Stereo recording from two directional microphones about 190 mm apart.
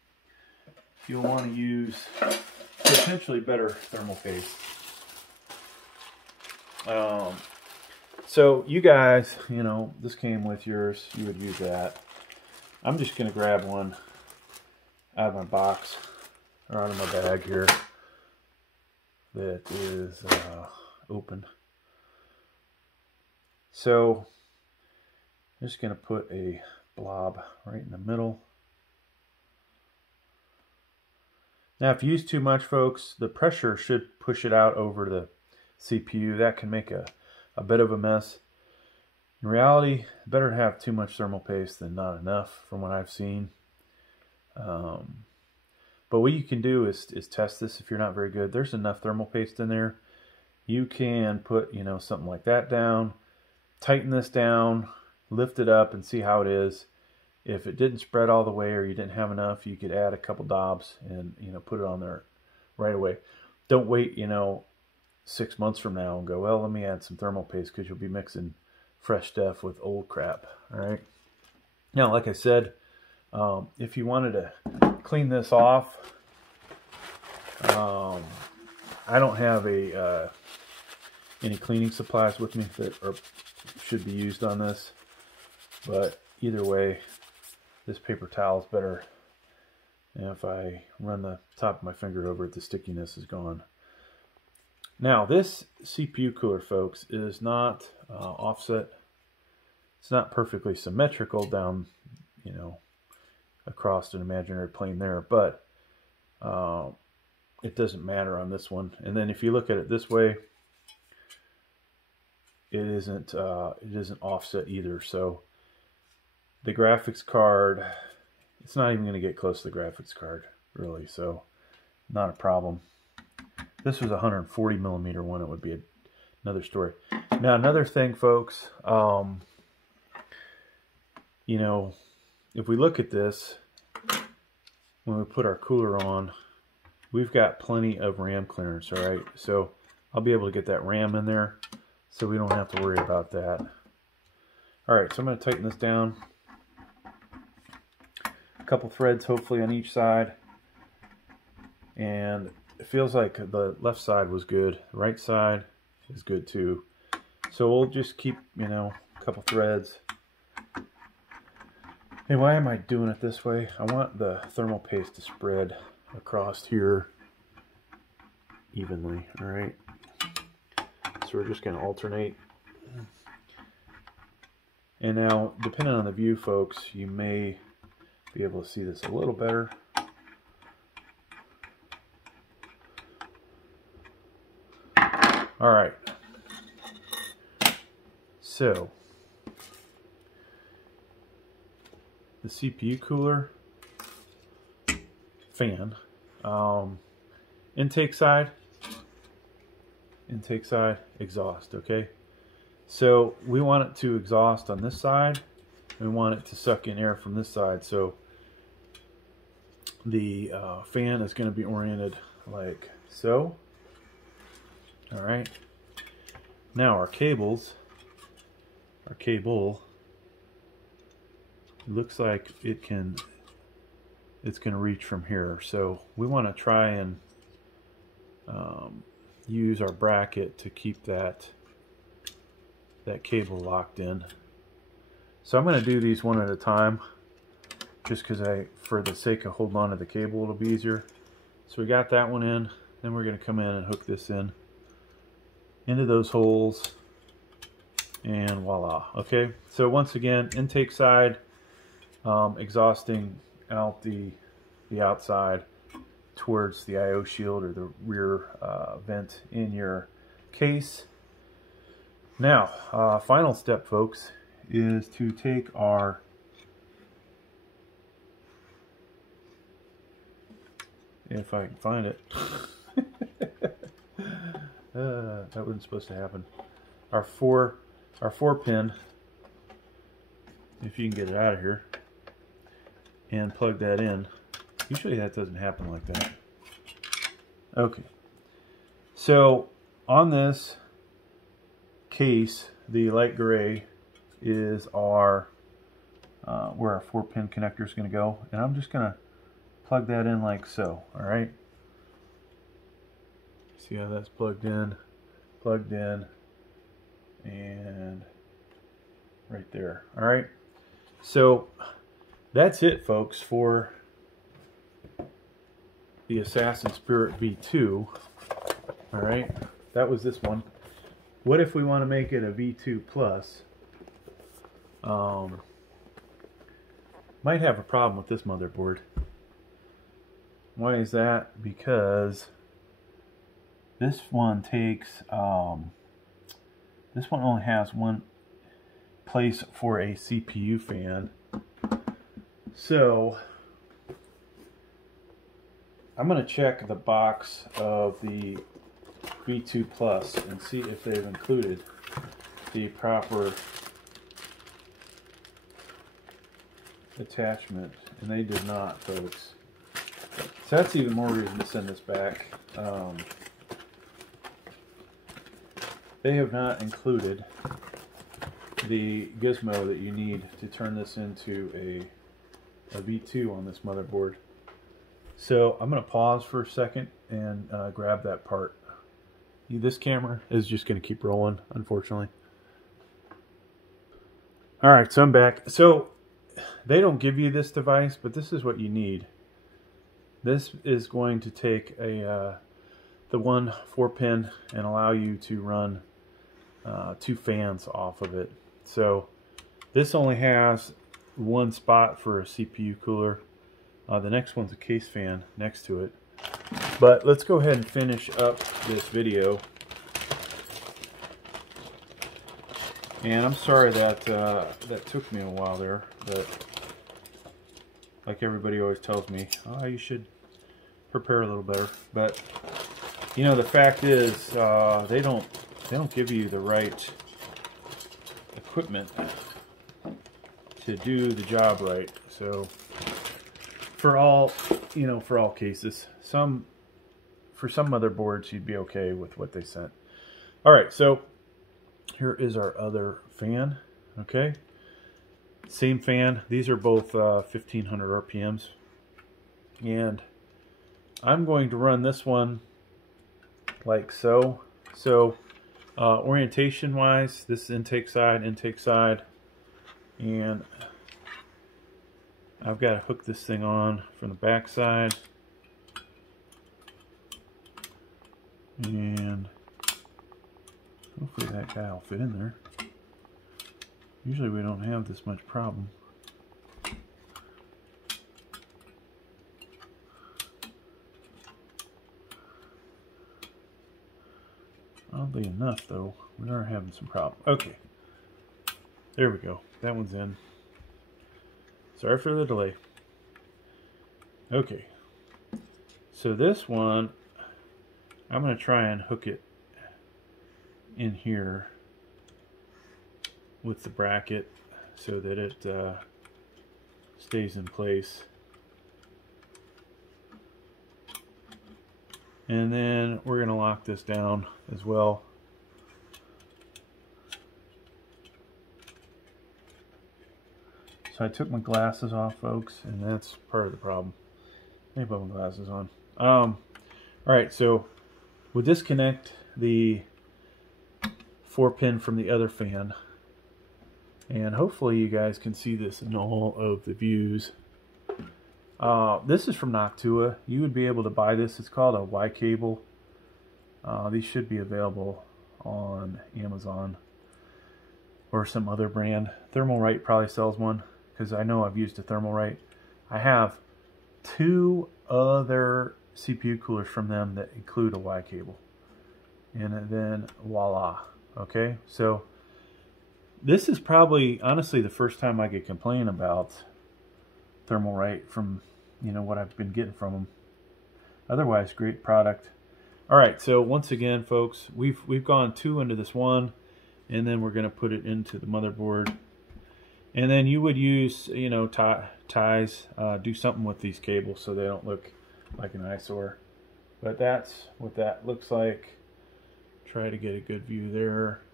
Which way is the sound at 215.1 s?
25° right (ahead or behind).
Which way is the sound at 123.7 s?
5° right (ahead or behind).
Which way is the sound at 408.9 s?
35° right (ahead or behind).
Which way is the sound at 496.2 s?
35° right (ahead or behind).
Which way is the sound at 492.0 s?
30° right (ahead or behind).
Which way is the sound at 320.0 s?
15° right (ahead or behind).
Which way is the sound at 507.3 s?
35° right (ahead or behind).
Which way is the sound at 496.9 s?
35° right (ahead or behind).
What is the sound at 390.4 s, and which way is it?
Speech, 30° right (ahead or behind).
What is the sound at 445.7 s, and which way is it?
Speech, 35° right (ahead or behind).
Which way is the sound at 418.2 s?
40° right (ahead or behind).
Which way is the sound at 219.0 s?
40° right (ahead or behind).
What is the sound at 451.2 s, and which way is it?
Speech, 30° right (ahead or behind).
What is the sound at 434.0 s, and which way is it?
Speech, 55° right (ahead or behind).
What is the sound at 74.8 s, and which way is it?
Speech, centre (ahead or behind).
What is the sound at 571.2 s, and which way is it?
Speech, 15° right (ahead or behind).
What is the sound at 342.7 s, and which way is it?
Speech, 65° right (ahead or behind).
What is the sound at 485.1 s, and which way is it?
Speech, 30° right (ahead or behind).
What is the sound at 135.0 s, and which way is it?
Speech, 30° right (ahead or behind).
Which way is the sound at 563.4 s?
40° right (ahead or behind).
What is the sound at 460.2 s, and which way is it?
Speech, 30° right (ahead or behind).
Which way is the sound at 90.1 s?
25° right (ahead or behind).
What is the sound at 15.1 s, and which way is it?
Speech, 30° right (ahead or behind).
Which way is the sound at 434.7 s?
35° right (ahead or behind).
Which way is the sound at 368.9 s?
25° right (ahead or behind).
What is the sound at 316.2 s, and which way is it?
Speech, 30° right (ahead or behind).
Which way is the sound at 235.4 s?
25° right (ahead or behind).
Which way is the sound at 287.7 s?
25° right (ahead or behind).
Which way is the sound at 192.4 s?
30° right (ahead or behind).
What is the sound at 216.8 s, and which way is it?
Speech, 35° right (ahead or behind).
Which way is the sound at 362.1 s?
25° right (ahead or behind).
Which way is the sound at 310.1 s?
20° right (ahead or behind).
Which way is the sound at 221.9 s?
40° right (ahead or behind).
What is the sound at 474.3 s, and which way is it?
Speech, 30° right (ahead or behind).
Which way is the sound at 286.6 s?
Centre (ahead or behind).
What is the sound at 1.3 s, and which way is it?
Dishes, 60° left (ahead or behind).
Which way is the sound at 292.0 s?
20° right (ahead or behind).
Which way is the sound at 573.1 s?
25° right (ahead or behind).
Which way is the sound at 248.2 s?
35° right (ahead or behind).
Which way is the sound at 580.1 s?
40° right (ahead or behind).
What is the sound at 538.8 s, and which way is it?
Speech, 20° right (ahead or behind).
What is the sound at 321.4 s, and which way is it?
Speech, 55° right (ahead or behind).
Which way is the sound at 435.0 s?
60° right (ahead or behind).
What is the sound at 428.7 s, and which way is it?
Speech, 35° right (ahead or behind).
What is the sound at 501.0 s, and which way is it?
Speech, 35° right (ahead or behind).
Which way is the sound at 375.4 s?
45° right (ahead or behind).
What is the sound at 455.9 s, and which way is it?
Speech, 35° right (ahead or behind).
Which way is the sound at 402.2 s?
35° right (ahead or behind).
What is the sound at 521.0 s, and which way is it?
Speech, 5° right (ahead or behind).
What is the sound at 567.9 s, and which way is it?
Speech, 15° right (ahead or behind).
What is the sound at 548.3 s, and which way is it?
Speech, 15° right (ahead or behind).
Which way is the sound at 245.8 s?
25° right (ahead or behind).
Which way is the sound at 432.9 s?
30° right (ahead or behind).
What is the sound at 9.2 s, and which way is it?
Speech, 15° right (ahead or behind).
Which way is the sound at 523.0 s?
25° right (ahead or behind).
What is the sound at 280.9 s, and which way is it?
Speech, 40° right (ahead or behind).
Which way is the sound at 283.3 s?
40° right (ahead or behind).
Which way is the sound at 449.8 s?
30° right (ahead or behind).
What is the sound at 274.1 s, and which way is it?
Speech, 25° right (ahead or behind).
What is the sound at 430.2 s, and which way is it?
Speech, 30° right (ahead or behind).